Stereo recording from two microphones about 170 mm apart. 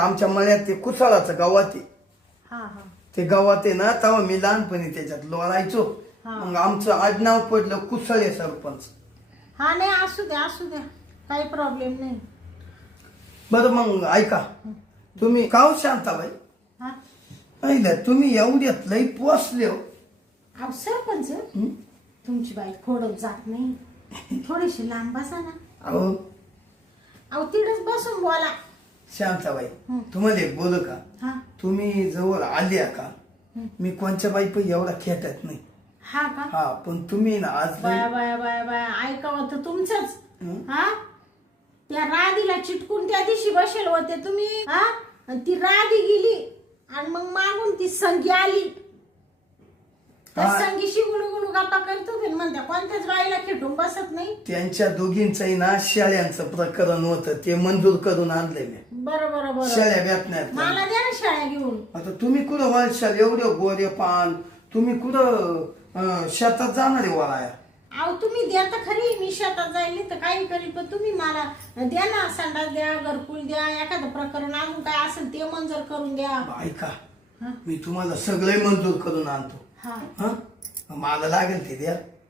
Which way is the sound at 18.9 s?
5° right (ahead or behind).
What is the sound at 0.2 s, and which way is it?
Speech, 10° left (ahead or behind).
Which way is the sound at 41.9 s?
10° right (ahead or behind).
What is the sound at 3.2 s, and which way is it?
Speech, 15° left (ahead or behind).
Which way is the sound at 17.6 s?
15° left (ahead or behind).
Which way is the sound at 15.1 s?
20° left (ahead or behind).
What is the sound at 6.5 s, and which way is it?
Speech, 5° left (ahead or behind).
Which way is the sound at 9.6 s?
20° right (ahead or behind).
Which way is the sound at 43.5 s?
10° right (ahead or behind).